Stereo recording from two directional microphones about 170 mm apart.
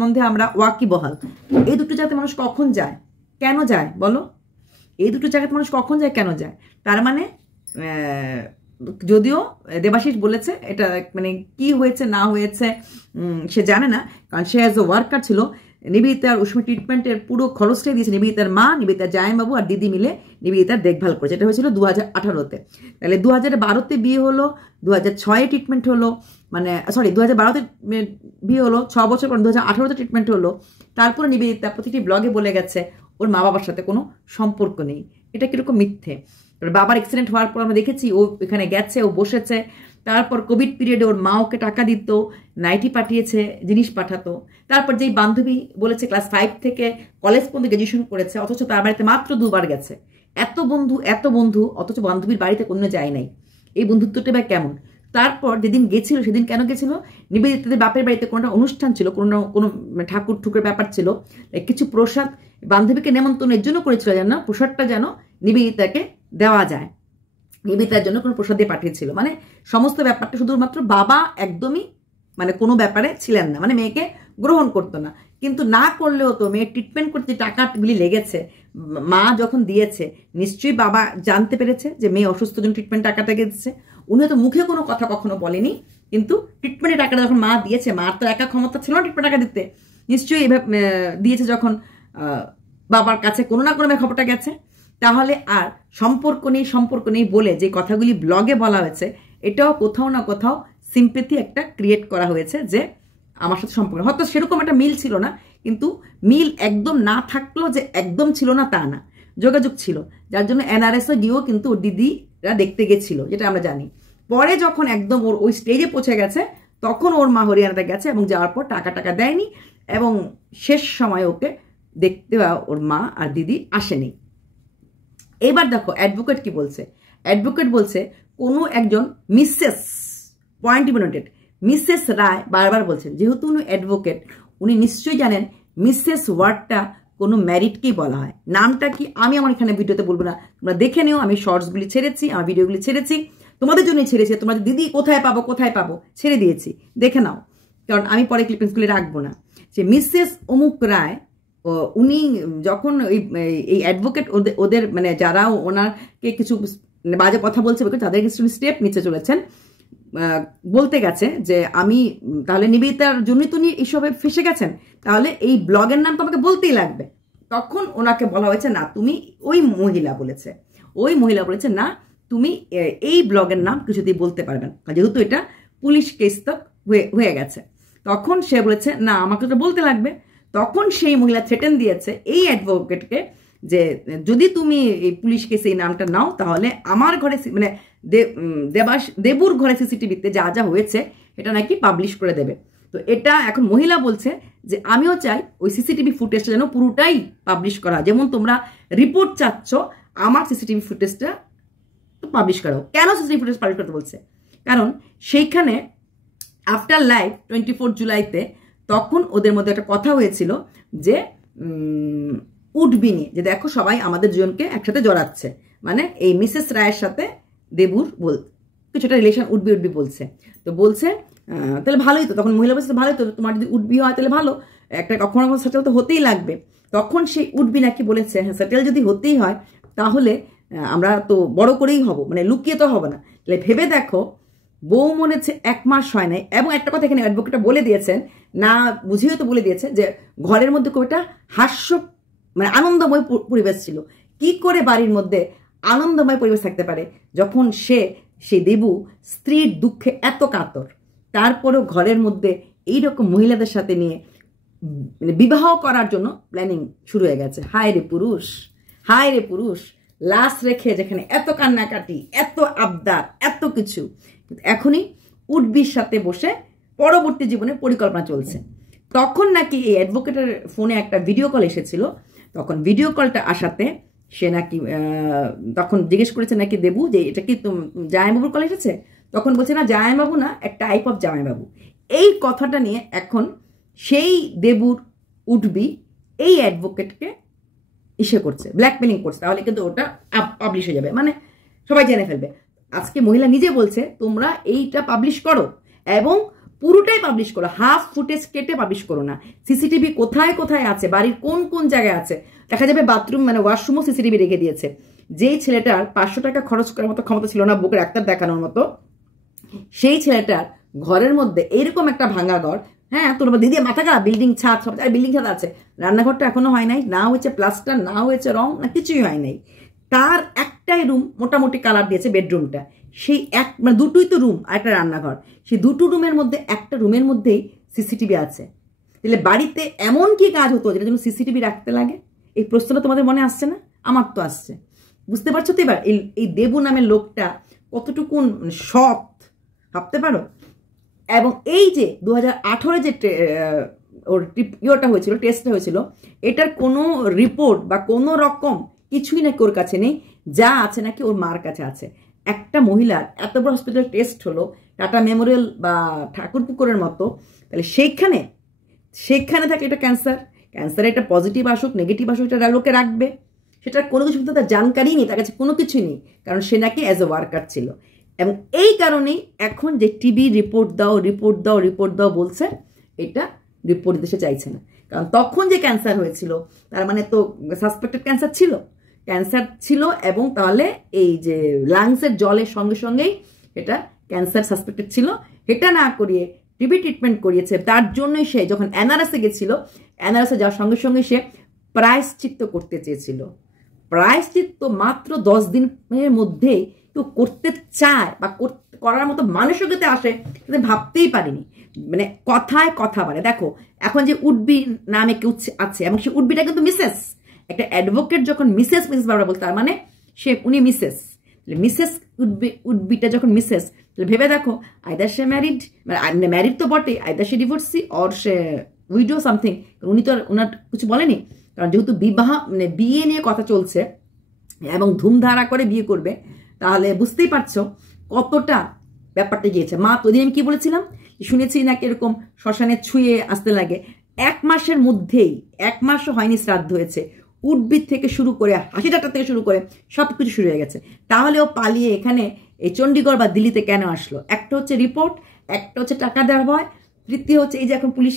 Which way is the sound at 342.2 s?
15° left (ahead or behind).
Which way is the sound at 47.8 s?
65° right (ahead or behind).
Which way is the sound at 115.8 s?
60° right (ahead or behind).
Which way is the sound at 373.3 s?
20° left (ahead or behind).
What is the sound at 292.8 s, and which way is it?
Speech, 15° left (ahead or behind).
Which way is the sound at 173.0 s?
10° left (ahead or behind).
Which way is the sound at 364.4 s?
20° left (ahead or behind).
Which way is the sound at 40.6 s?
70° right (ahead or behind).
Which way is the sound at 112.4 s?
55° right (ahead or behind).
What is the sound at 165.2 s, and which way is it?
Speech, 20° left (ahead or behind).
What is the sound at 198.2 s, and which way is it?
Speech, 10° left (ahead or behind).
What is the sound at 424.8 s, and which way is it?
Speech, 15° left (ahead or behind).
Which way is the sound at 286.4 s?
15° left (ahead or behind).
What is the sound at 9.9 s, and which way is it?
Speech, 10° left (ahead or behind).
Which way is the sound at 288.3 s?
10° left (ahead or behind).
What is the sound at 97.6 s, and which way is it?
Speech, 10° left (ahead or behind).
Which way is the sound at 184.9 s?
75° right (ahead or behind).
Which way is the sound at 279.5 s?
15° left (ahead or behind).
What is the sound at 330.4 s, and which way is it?
A woman's voice, 25° left (ahead or behind).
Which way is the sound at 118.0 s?
15° left (ahead or behind).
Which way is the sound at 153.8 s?
15° left (ahead or behind).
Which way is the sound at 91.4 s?
15° left (ahead or behind).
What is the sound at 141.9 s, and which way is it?
A woman's voice, 10° left (ahead or behind).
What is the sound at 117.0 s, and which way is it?
Speech, 20° left (ahead or behind).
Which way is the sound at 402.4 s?
10° left (ahead or behind).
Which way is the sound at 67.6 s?
20° left (ahead or behind).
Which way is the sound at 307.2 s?
15° left (ahead or behind).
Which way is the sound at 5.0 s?
10° left (ahead or behind).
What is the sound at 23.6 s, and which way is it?
Speech, 15° left (ahead or behind).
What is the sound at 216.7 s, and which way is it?
Speech, 65° right (ahead or behind).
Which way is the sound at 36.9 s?
20° left (ahead or behind).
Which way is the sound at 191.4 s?
15° left (ahead or behind).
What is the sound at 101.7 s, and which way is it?
Speech, 5° left (ahead or behind).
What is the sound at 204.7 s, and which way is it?
A woman's voice, 90° right.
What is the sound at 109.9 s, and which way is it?
Speech, 15° left (ahead or behind).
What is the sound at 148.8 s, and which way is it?
A woman's voice, 15° left (ahead or behind).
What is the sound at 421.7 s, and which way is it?
Speech, 10° left (ahead or behind).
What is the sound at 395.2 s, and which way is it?
Speech, 25° left (ahead or behind).